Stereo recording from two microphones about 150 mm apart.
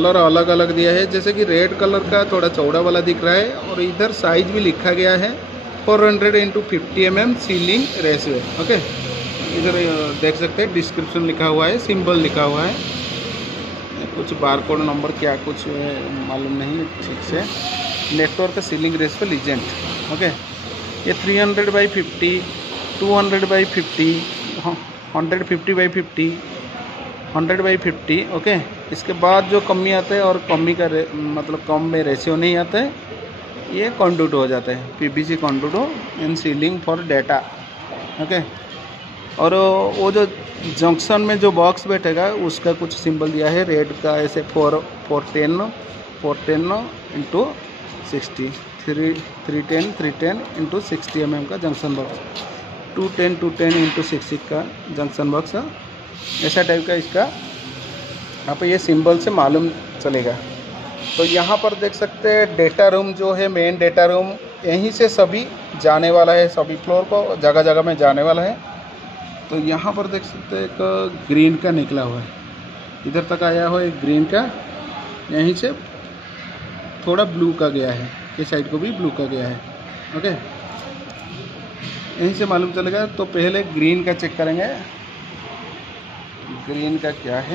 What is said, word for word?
Colour अलग अलग दिया है, जैसे कि रेड कलर का थोड़ा चौड़ा वाला दिख रहा है और इधर साइज भी लिखा गया है four hundred into fifty M M ceiling ratio. Okay, इधर देख सकते हैं डिस्क्रिप्शन लिखा हुआ है, सिंबल लिखा हुआ है, कुछ बार कोड नंबर क्या कुछ मालूम नहीं ठीक से। Network ceiling ratio legend. Okay, ये three hundred by fifty, two hundred by fifty, hundred fifty by fifty, hundred by fifty. Okay, इसके बाद जो कमी आता है और कमी का मतलब कम में रेशियो नहीं आता है, ये कंडक्ट हो जाता है, पीवीसी कंडक्ट हो इन सीलिंग फॉर डाटा। ओके, और वो जो जंक्शन में जो बॉक्स बैठेगा उसका कुछ सिंबल दिया है रेड का, ऐसे four four ten four ten into sixty, three three ten three ten into sixty M M का junction box, to ten to ten into sixty का जंक्शन बॉक्स, ऐसा टाइप का इसका आप ये सिंबल से मालूम चलेगा। तो यहाँ पर देख सकते हैं डेटा रूम जो है, मेन डेटा रूम यहीं से सभी जाने वाला है, सभी फ्लोर को जगह जगह में जाने वाला है। तो यहाँ पर देख सकते हैं एक ग्रीन का निकला हुआ है, इधर तक आया हुआ एक ग्रीन का, यहीं से थोड़ा ब्लू का गया है, ये साइड को भी ब्लू का गया है। ओके, यहीं से मालूम चलेगा। तो पहले ग्रीन का चेक करेंगे, ग्रीन का क्या है।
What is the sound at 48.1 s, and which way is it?
Speech, 20° left (ahead or behind).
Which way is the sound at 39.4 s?
5° left (ahead or behind).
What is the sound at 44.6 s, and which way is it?
Speech, 5° left (ahead or behind).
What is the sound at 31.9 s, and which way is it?
Speech, 15° left (ahead or behind).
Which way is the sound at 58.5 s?
20° left (ahead or behind).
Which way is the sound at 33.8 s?
15° left (ahead or behind).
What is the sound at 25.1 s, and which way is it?
Speech, 20° left (ahead or behind).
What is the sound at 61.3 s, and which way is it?
Speech, 20° left (ahead or behind).